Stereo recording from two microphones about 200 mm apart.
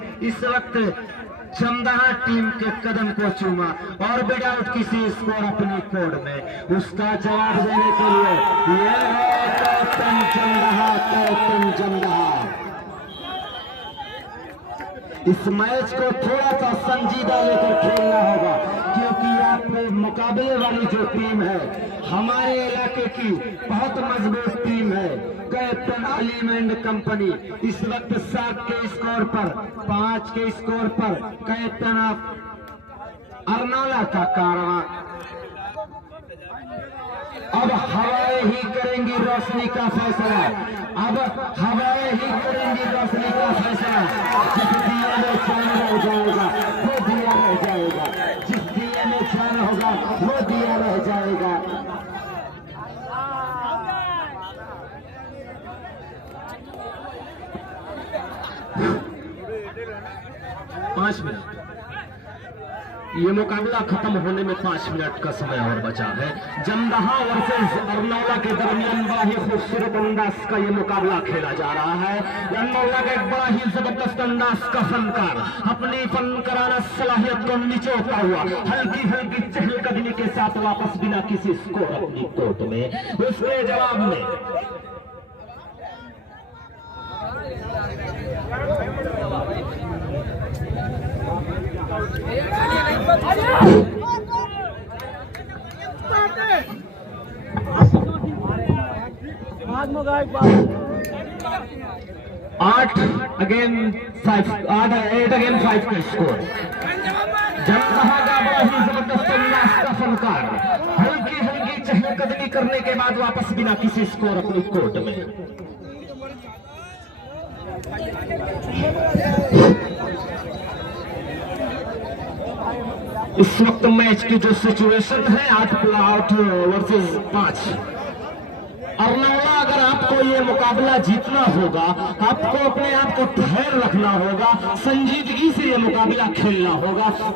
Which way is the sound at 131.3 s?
35° left (ahead or behind).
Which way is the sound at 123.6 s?
35° left (ahead or behind).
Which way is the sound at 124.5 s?
20° right (ahead or behind).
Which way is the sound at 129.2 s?
35° left (ahead or behind).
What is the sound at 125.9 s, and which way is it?
Speech, 35° left (ahead or behind).